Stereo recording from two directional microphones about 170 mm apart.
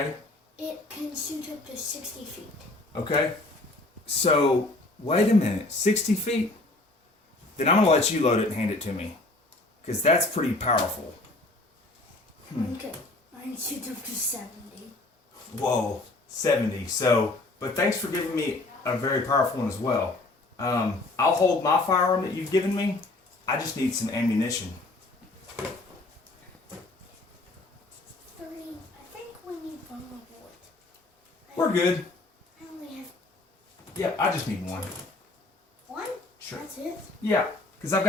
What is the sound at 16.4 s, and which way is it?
Speech, 20° left (ahead or behind).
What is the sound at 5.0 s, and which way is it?
Speech, 40° left (ahead or behind).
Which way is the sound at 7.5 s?
40° left (ahead or behind).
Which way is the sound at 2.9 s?
30° left (ahead or behind).